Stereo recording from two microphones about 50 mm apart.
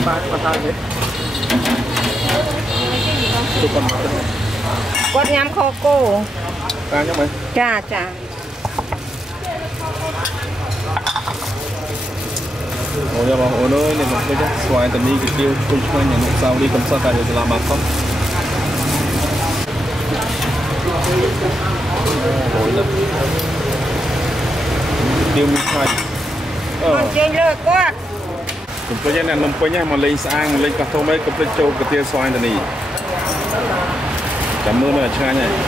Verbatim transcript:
पाँच मसाले quất nhắm kho cô à, nhưng mà chà chà ôi giờ bảo ôi ơi này một cái chắc xoài tầm đi cái tiêu cùng cho nhà nước sau đi cầm sao cả để làm bạc không ôi là tiêu mi khoai ờ chơi lừa quá cùng với cái này nằm quanh nha mà lên sang lên cà phê mấy cầm lên châu cái tiêu xoài tầm đi cảm ơn là cha này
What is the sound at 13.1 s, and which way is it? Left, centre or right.
Speech, centre.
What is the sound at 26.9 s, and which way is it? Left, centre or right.
Speech, right.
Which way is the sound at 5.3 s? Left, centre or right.
Centre.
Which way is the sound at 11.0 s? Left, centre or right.
Centre.